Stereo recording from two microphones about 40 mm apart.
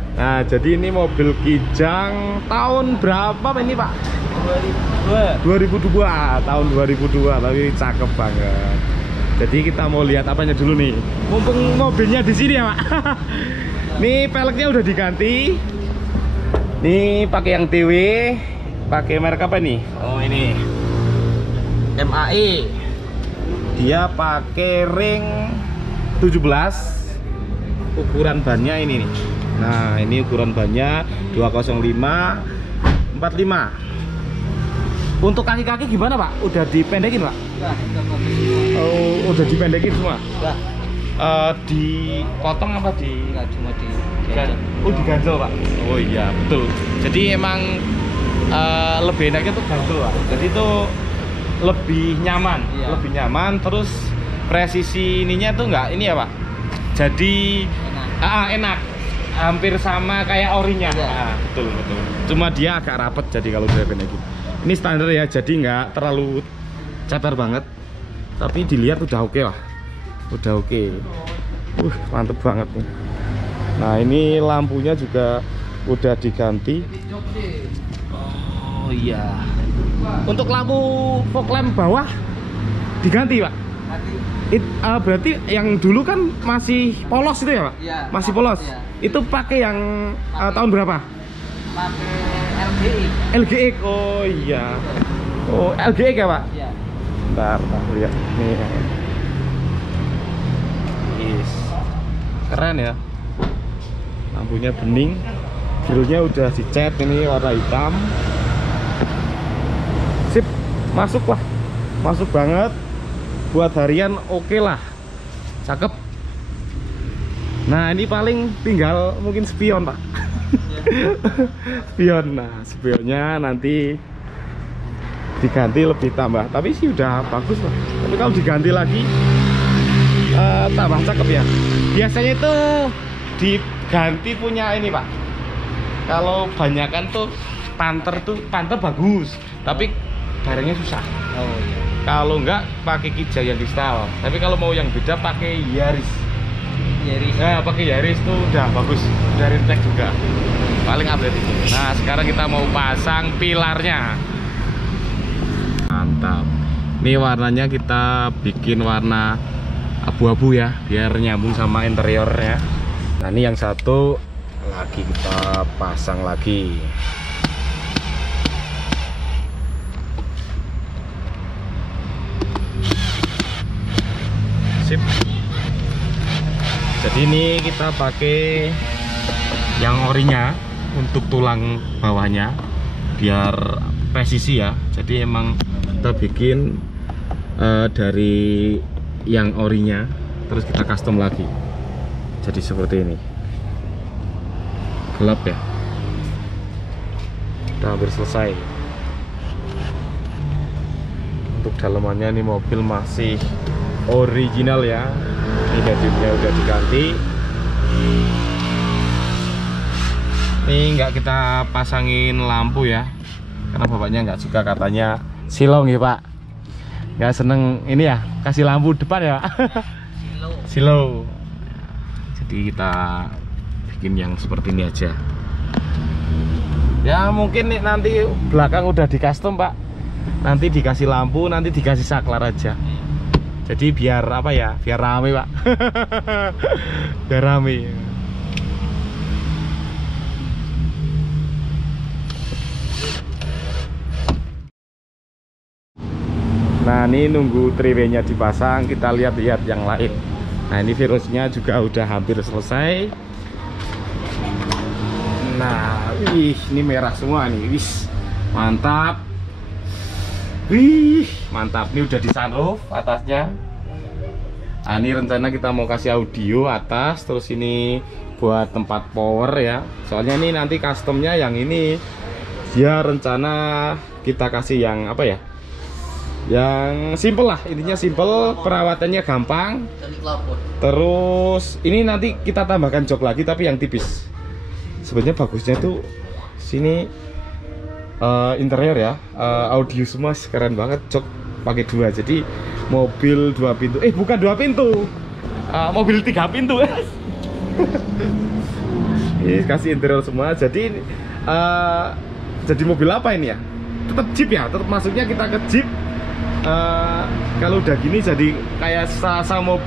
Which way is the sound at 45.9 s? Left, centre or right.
Centre.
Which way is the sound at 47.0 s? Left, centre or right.
Centre.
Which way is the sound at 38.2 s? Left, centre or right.
Centre.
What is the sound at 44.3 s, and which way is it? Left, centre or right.
Speech, centre.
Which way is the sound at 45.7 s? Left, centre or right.
Left.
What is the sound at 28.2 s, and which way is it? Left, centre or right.
Speech, centre.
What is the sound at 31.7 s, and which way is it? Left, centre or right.
Speech, centre.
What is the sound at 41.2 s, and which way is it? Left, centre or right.
Speech, centre.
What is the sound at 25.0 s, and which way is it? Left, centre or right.
Speech, left.